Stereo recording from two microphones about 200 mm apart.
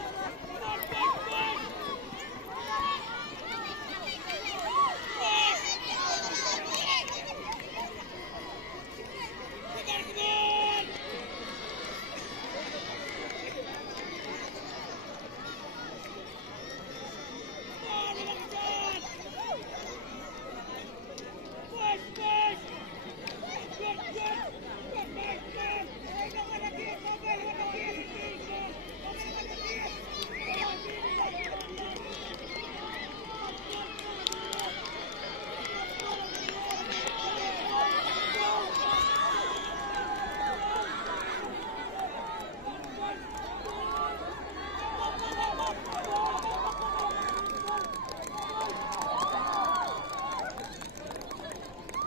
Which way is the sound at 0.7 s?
25° right (ahead or behind).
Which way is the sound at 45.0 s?
30° right (ahead or behind).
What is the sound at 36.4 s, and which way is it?
Run, 55° right (ahead or behind).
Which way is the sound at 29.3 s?
55° right (ahead or behind).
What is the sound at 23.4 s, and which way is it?
Children playing, 60° right (ahead or behind).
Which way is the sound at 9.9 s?
50° right (ahead or behind).